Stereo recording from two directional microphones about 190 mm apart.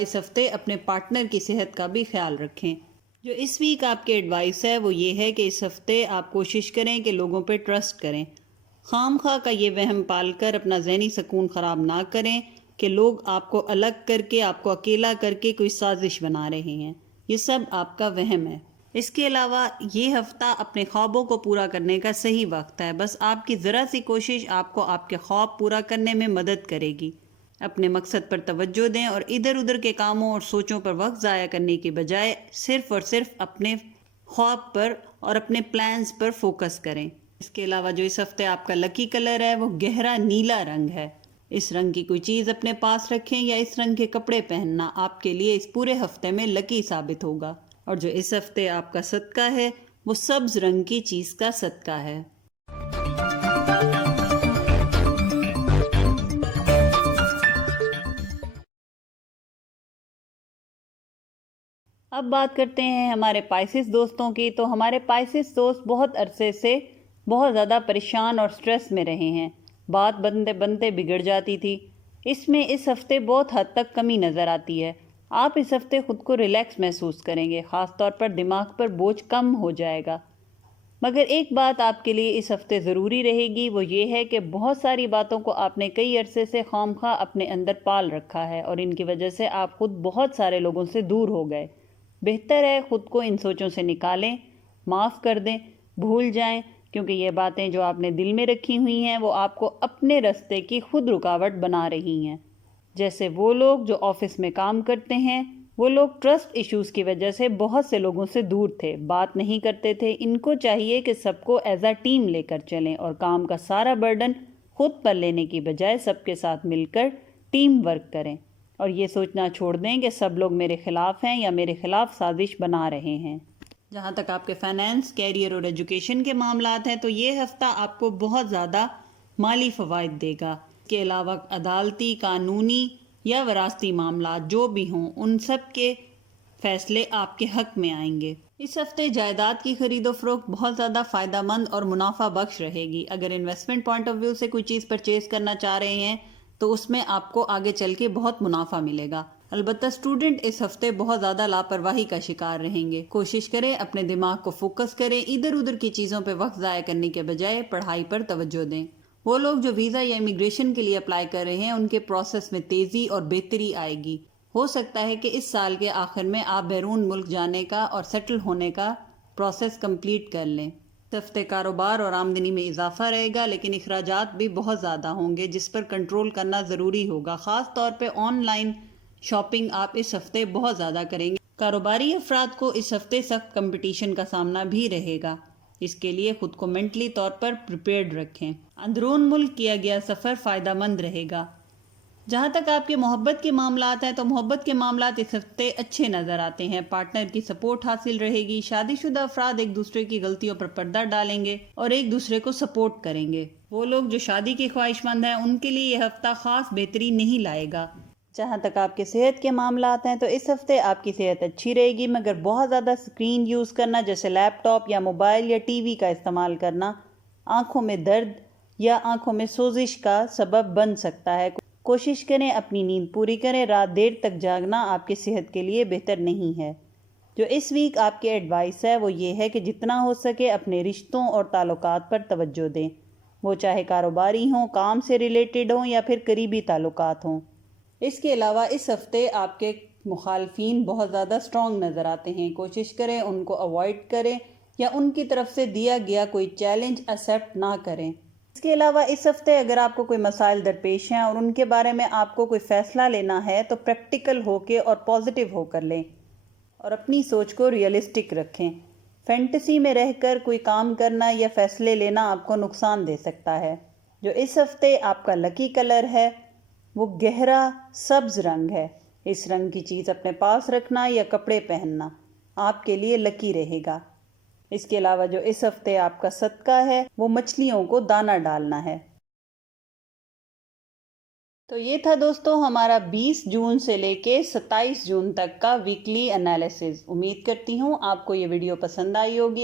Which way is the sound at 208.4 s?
Centre (ahead or behind).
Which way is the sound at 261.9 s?
10° right (ahead or behind).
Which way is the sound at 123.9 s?
20° right (ahead or behind).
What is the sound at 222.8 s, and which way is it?
Speech, centre (ahead or behind).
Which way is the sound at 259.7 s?
10° right (ahead or behind).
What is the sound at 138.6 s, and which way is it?
Speech, 25° right (ahead or behind).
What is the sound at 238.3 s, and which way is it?
Speech, 5° right (ahead or behind).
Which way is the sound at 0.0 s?
20° right (ahead or behind).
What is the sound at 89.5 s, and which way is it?
Speech, 10° left (ahead or behind).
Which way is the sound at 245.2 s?
10° right (ahead or behind).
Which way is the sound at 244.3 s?
10° right (ahead or behind).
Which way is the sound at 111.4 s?
10° left (ahead or behind).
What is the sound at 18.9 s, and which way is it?
Speech, 40° right (ahead or behind).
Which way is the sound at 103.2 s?
5° left (ahead or behind).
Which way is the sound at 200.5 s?
25° right (ahead or behind).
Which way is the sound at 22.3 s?
40° right (ahead or behind).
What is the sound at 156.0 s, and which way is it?
Speech, 20° right (ahead or behind).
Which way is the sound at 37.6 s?
30° right (ahead or behind).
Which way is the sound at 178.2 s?
25° right (ahead or behind).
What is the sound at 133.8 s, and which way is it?
A woman's voice, 30° right (ahead or behind).